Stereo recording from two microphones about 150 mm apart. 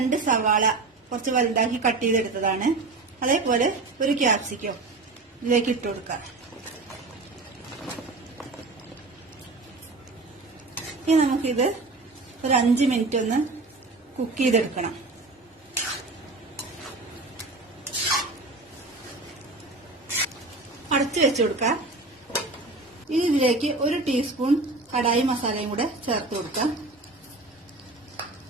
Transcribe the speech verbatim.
രണ്ട് സവാള കുറച്ച് വലുതാക്കി കട്ട് ചെയ്തെടുത്തതാണ്. അതേപോലെ ഒരു ക്യാപ്സിക്കം ഇതിലേക്ക് ഇട്ട് കൊടുക്കാം. ഇനി നമുക്കിത് ഒരു അഞ്ച് മിനിറ്റ് ഒന്ന് കുക്ക് ചെയ്തെടുക്കണം. അടച്ചു വെച്ചു കൊടുക്കാം. ഇനി ഇതിലേക്ക് ഒരു ടീസ്പൂൺ കടായി മസാലയും കൂടെ ചേർത്ത് കൊടുക്കാം.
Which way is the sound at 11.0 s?
45° right (ahead or behind).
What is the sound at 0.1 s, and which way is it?
A woman's voice, 60° right (ahead or behind).